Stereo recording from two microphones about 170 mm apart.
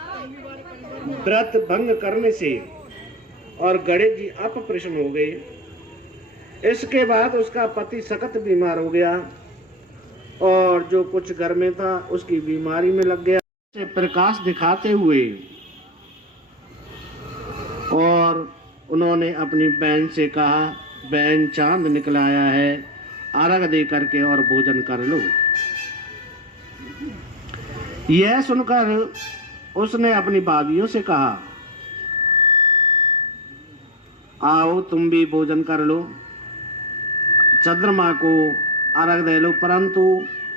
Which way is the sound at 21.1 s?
65° right (ahead or behind).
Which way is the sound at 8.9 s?
60° right (ahead or behind).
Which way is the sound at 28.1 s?
50° right (ahead or behind).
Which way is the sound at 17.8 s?
55° right (ahead or behind).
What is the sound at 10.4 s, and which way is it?
A man's voice, 50° right (ahead or behind).